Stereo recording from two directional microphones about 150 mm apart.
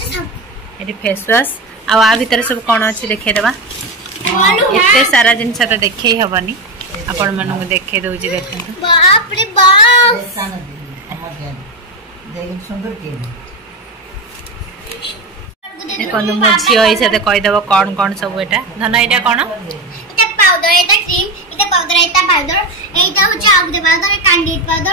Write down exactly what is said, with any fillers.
ये face wash आ भीतर सब कौन अच्छी देखे देवा एते सारा जिनस तो देखे हेनी आपण मन देखे दौजी देखते बाप रे बाप देखो मो झी हिसाब से कहीदेव कौन कौन सब एटा धन एटा कौन पाउडर एटा क्रीम एटा पाउडर एटा पाउडर एटा होचे आगुदे पाउडर कैंडिड पाउडर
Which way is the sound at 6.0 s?
25° right (ahead or behind).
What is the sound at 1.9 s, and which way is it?
A woman's voice, centre (ahead or behind).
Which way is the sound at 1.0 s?
15° left (ahead or behind).